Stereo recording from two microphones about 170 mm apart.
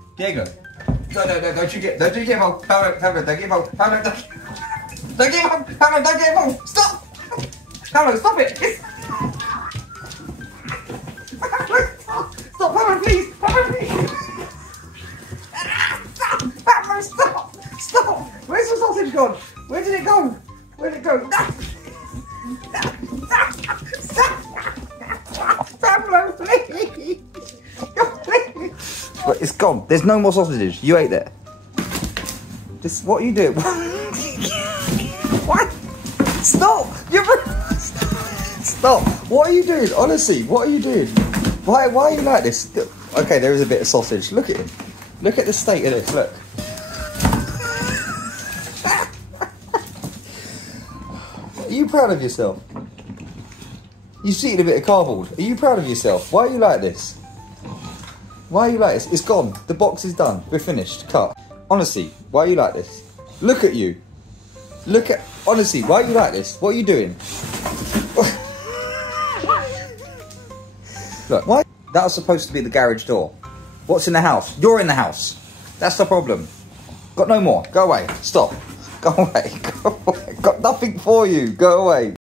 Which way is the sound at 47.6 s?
15° left (ahead or behind).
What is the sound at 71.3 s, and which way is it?
Speech, 15° left (ahead or behind).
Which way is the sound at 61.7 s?
30° left (ahead or behind).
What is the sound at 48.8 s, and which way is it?
Dog, 30° left (ahead or behind).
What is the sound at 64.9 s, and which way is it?
Speech, 30° left (ahead or behind).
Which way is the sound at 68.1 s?
30° left (ahead or behind).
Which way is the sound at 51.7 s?
25° left (ahead or behind).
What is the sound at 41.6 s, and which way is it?
Speech, 20° left (ahead or behind).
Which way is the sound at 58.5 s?
25° left (ahead or behind).